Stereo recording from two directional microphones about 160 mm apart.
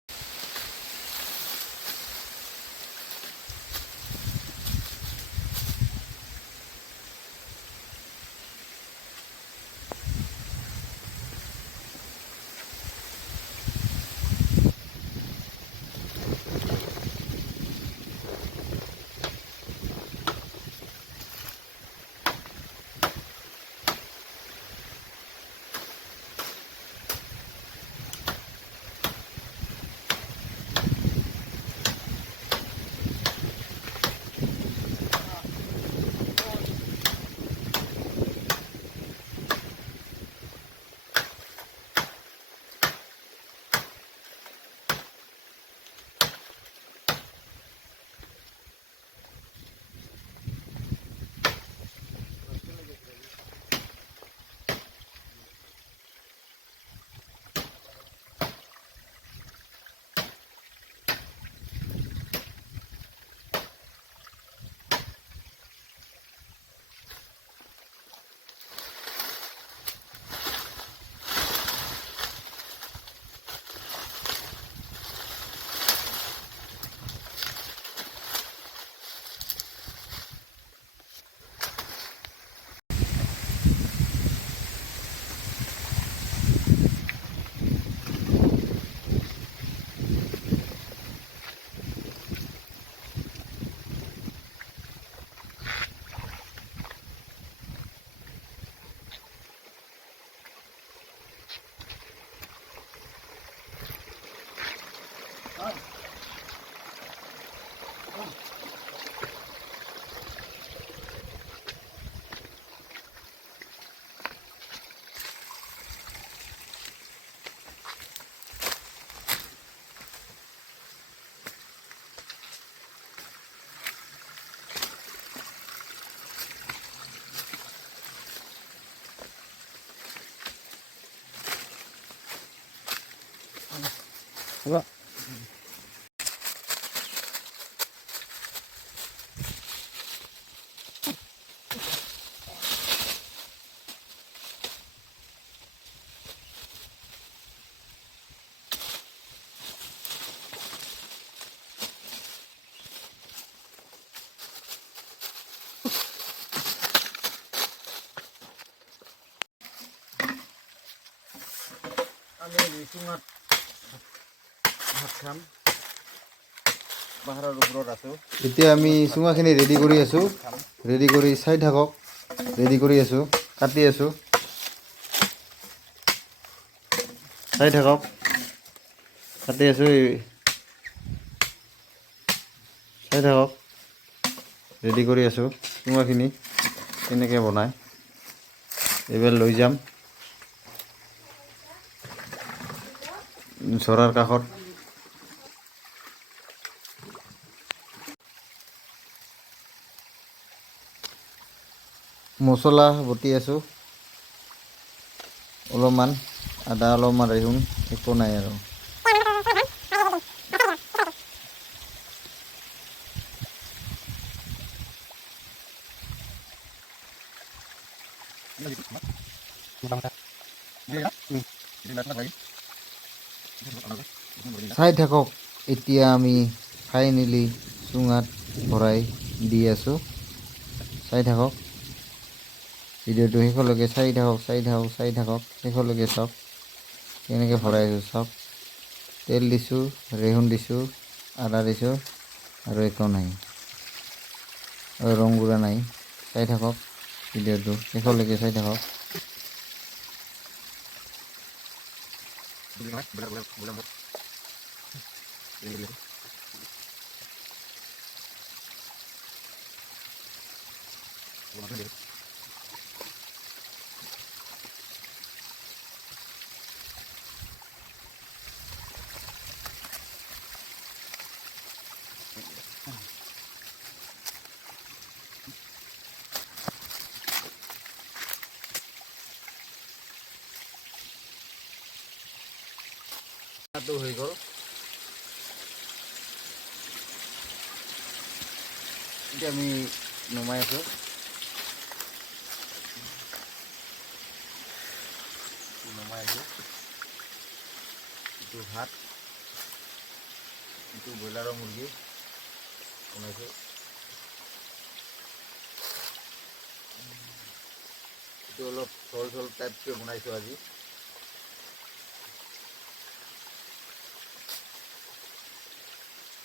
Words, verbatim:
Apa? আমি রসুঙত ভাত খাম বাহাৰৰ ওপৰত আছো এতিয়া আমি চুঙাখিনি ৰেডি কৰি আছো ৰেডি কৰি চাই থাকক ৰেডি কৰি আছো কাটি আছো চাই থাকক কাটি আছো চাই থাকক ৰেডি কৰি আছো চুঙাখিনি কেনেকৈ বনায় এইবাৰ লৈ যাম চৰাৰ কাষত মছলা বটি আছো অলপমান আদা অলপমান ৰহুন একো নাই আৰু চাই থাকক এতিয়া আমি ফাইনেলি চুঙাত ভৰাই দি আছো চাই থাকক ভিডিঅ'টো শেষলৈকে চাই থাকক চাই থাকক চাই থাকক শেষলৈকে চাওক কেনেকৈ ভৰাই আছো চাওক তেল দিছোঁ ৰেহুন দিছোঁ আদা দিছোঁ আৰু একো নাই আৰু ৰং গুড়া নাই চাই থাকক ভিডিঅ'টো শেষলৈকে চাই থাকক তো হৈ গ'ল এতিয়া আমি নমাই আছো নমাই আছো এইটো ভাত এইটো ব্ৰইলাৰৰ মুৰ্গী বনাইছো এইটো অলপ ঝোল ঝোল টাইপকৈ বনাইছো আজি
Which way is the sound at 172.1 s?
20° left (ahead or behind).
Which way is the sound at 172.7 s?
Centre (ahead or behind).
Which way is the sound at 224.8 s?
5° right (ahead or behind).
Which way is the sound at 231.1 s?
5° right (ahead or behind).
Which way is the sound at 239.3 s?
Centre (ahead or behind).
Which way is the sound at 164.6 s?
10° left (ahead or behind).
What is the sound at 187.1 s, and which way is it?
Speech, 15° left (ahead or behind).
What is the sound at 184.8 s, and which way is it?
Speech, 15° left (ahead or behind).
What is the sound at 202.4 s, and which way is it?
Speech, 5° right (ahead or behind).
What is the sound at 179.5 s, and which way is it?
Speech, 15° left (ahead or behind).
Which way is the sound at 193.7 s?
20° left (ahead or behind).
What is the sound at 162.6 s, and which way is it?
Speech, 5° left (ahead or behind).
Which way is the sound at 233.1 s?
5° right (ahead or behind).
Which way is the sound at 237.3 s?
Centre (ahead or behind).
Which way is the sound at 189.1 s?
15° left (ahead or behind).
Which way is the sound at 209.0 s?
Centre (ahead or behind).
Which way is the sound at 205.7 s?
Centre (ahead or behind).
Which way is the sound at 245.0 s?
Centre (ahead or behind).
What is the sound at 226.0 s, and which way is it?
Speech, 5° right (ahead or behind).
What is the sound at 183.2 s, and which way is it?
Speech, 10° left (ahead or behind).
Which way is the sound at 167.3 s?
5° left (ahead or behind).